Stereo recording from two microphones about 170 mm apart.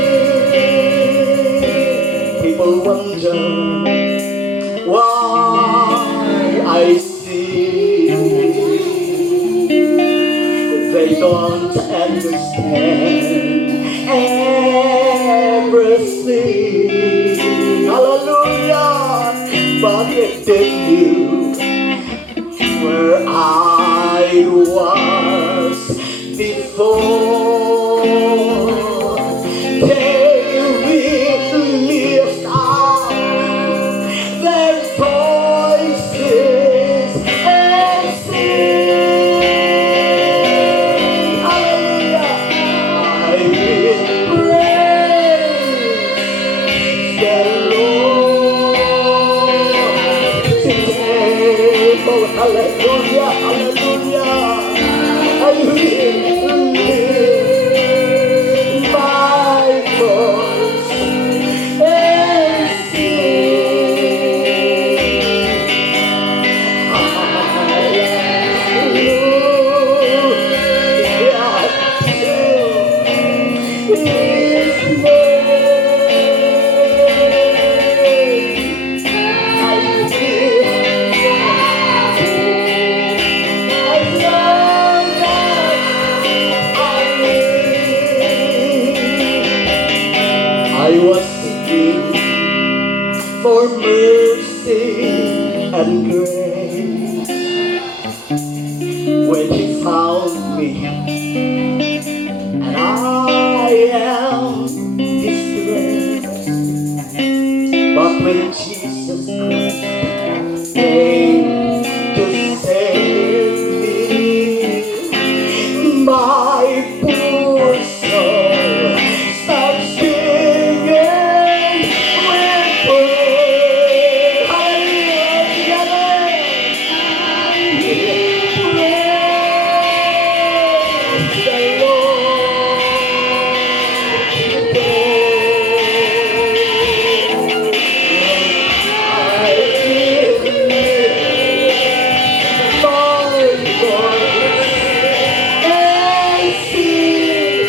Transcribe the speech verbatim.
People wonder why I sing. They don't understand everything. Hallelujah. But if they knew where I was before, they will lift up their voices and sing. Hallelujah. I will praise the Lord today. Oh, hallelujah, hallelujah. I will lift my voice and sing. Hallelujah to His name. I I was seeking for mercy and grace when He found me, and I am distressed. But when Jesus Christ came to save me, my poor soul starts singing with praise. Hallelujah together. Praise the Lord today. I will lift my voice and sing.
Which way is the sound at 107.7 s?
40° left (ahead or behind).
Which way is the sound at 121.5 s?
40° left (ahead or behind).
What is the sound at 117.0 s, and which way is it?
Music, 40° left (ahead or behind).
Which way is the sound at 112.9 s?
40° left (ahead or behind).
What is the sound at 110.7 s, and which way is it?
Music, 40° left (ahead or behind).